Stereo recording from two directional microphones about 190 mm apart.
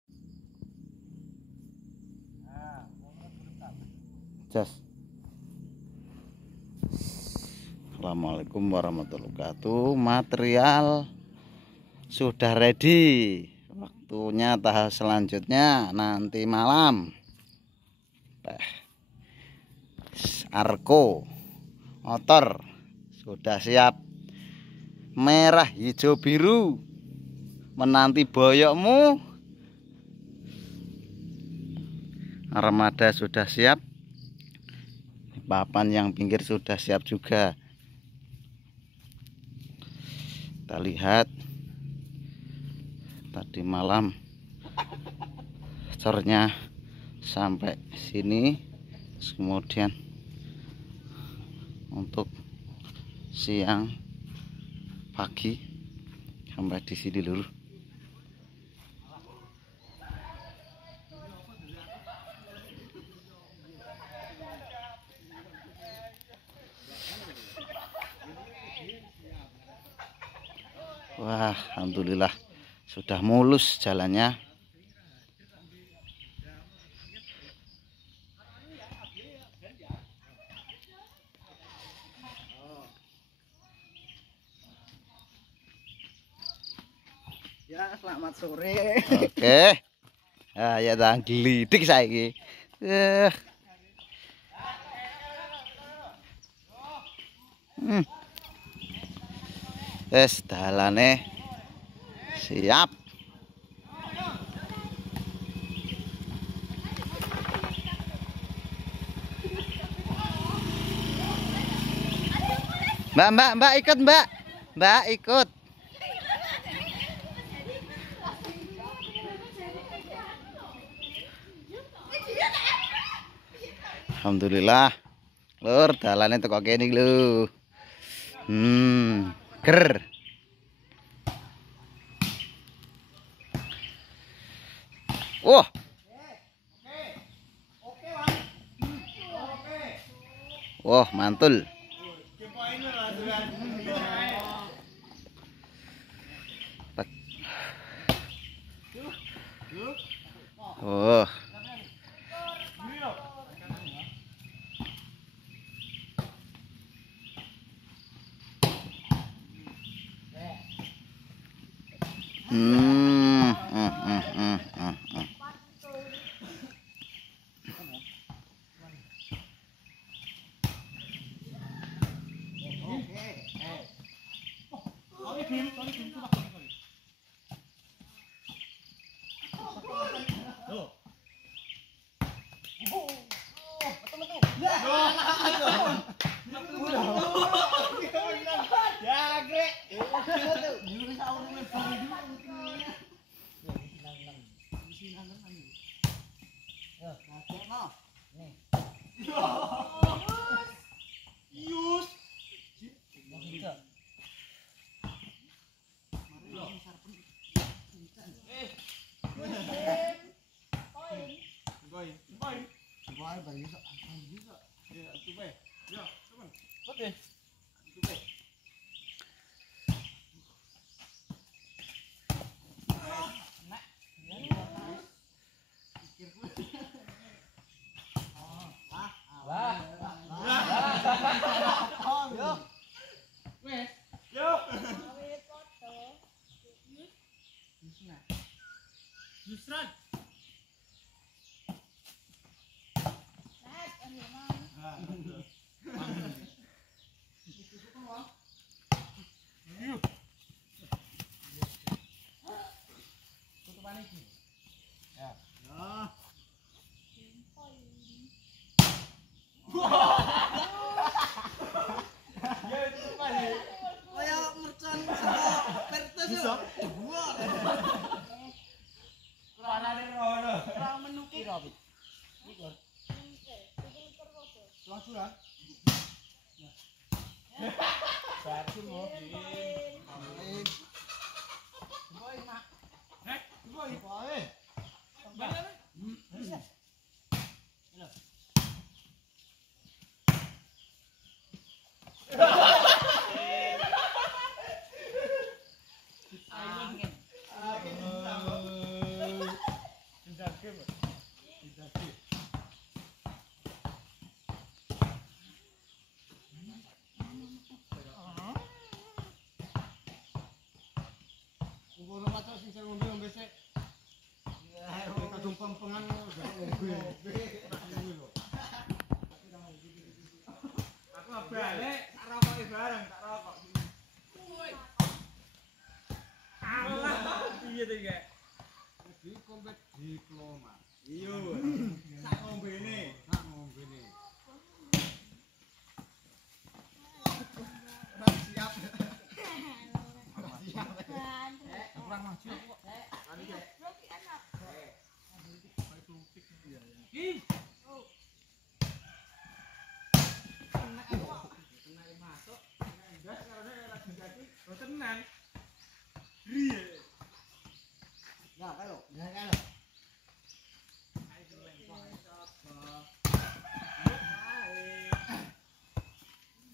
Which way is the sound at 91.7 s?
10° right (ahead or behind).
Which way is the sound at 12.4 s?
15° right (ahead or behind).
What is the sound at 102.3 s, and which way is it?
Speech, 5° right (ahead or behind).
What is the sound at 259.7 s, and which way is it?
Snicker, 30° right (ahead or behind).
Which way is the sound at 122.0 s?
75° right (ahead or behind).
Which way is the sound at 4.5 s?
20° right (ahead or behind).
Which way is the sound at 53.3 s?
5° right (ahead or behind).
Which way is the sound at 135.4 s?
10° right (ahead or behind).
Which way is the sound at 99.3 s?
10° right (ahead or behind).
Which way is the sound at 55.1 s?
10° right (ahead or behind).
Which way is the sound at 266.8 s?
30° right (ahead or behind).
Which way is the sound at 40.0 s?
5° right (ahead or behind).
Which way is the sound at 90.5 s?
10° right (ahead or behind).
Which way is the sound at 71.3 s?
10° right (ahead or behind).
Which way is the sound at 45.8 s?
10° right (ahead or behind).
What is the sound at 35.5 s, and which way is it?
Speech, 5° left (ahead or behind).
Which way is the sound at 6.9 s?
15° right (ahead or behind).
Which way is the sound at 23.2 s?
5° right (ahead or behind).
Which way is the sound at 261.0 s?
10° right (ahead or behind).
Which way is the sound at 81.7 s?
15° right (ahead or behind).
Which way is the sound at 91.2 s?
10° right (ahead or behind).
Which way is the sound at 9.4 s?
15° right (ahead or behind).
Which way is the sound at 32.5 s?
10° right (ahead or behind).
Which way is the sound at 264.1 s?
35° right (ahead or behind).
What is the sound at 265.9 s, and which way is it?
Chuckle, 35° right (ahead or behind).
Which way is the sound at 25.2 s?
10° right (ahead or behind).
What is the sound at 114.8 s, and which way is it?
Speech, 15° right (ahead or behind).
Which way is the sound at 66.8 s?
15° right (ahead or behind).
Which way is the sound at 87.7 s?
30° left (ahead or behind).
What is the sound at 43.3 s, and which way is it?
Speech, 10° right (ahead or behind).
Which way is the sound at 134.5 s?
10° right (ahead or behind).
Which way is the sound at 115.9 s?
65° right (ahead or behind).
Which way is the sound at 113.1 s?
15° right (ahead or behind).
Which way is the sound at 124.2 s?
10° right (ahead or behind).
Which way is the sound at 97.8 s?
15° right (ahead or behind).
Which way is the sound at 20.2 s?
10° right (ahead or behind).